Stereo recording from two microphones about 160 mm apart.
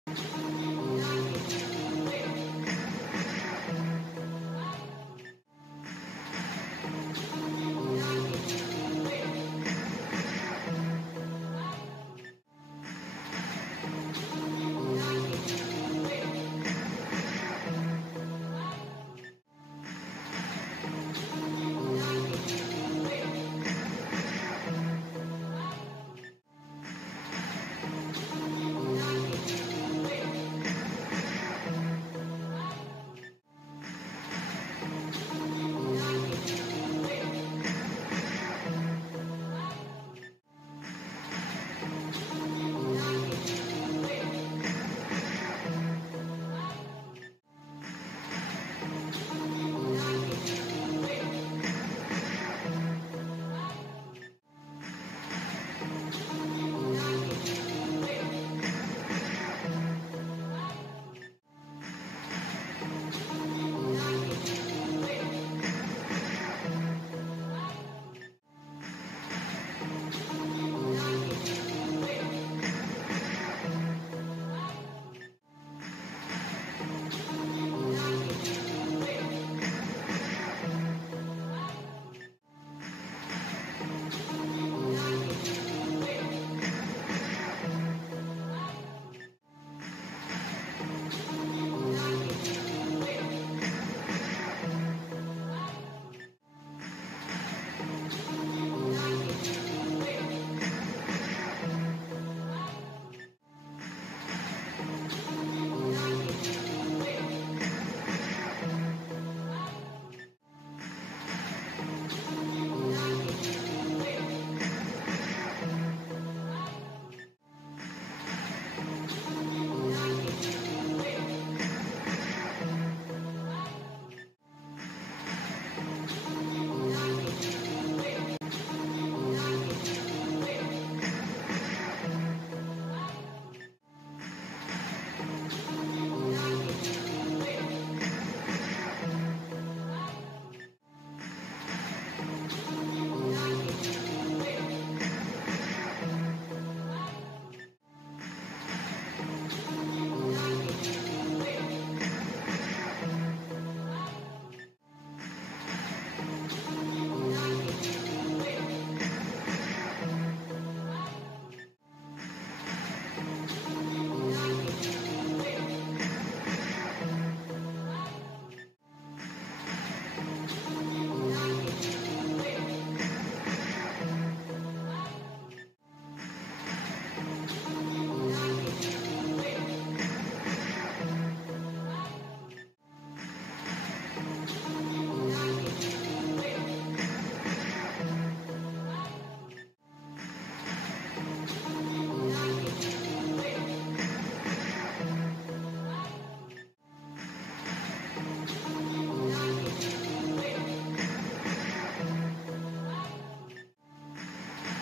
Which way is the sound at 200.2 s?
20° left (ahead or behind).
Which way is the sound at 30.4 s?
Centre (ahead or behind).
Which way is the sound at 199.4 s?
Centre (ahead or behind).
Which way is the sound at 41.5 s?
Centre (ahead or behind).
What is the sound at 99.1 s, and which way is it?
Music, centre (ahead or behind).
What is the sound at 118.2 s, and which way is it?
Music, centre (ahead or behind).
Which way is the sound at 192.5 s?
Centre (ahead or behind).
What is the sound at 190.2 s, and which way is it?
Music, centre (ahead or behind).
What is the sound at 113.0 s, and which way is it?
Music, centre (ahead or behind).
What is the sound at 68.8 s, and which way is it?
Music, centre (ahead or behind).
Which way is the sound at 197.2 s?
Centre (ahead or behind).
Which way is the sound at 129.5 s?
Centre (ahead or behind).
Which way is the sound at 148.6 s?
Centre (ahead or behind).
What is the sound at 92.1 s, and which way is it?
Music, centre (ahead or behind).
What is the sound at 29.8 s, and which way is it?
Music, 20° left (ahead or behind).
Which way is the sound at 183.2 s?
Centre (ahead or behind).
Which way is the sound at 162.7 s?
Centre (ahead or behind).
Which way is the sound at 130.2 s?
20° left (ahead or behind).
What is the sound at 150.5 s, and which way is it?
Music, centre (ahead or behind).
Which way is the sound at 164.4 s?
Centre (ahead or behind).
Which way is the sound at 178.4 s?
Centre (ahead or behind).